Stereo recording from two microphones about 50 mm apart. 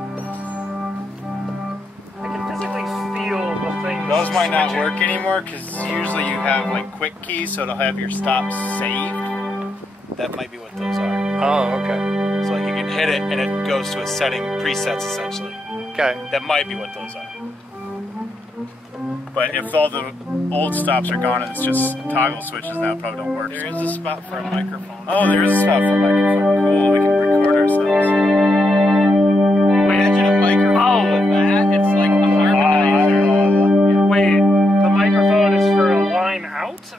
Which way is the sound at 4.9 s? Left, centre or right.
Left.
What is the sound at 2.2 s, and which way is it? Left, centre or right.
Music, centre.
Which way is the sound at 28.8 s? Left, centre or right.
Centre.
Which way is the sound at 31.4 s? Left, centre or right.
Left.